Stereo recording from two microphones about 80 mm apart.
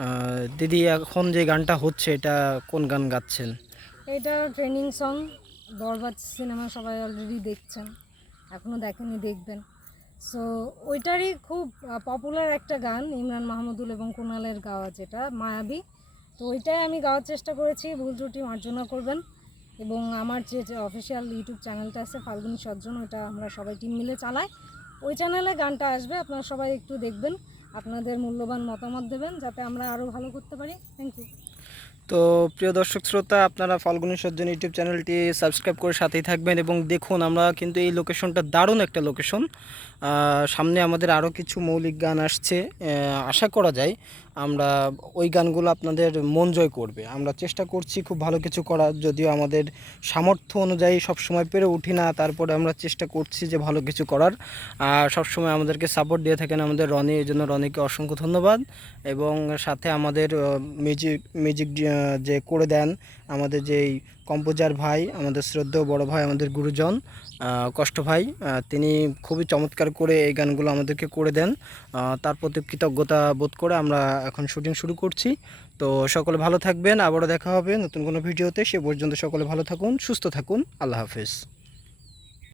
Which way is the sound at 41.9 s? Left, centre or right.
Left.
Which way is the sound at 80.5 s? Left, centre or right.
Left.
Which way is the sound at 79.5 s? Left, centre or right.
Left.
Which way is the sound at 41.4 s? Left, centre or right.
Left.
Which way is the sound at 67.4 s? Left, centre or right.
Left.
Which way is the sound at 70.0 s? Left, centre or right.
Centre.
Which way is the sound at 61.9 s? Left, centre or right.
Left.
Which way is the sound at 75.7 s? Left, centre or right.
Left.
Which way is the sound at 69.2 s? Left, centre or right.
Left.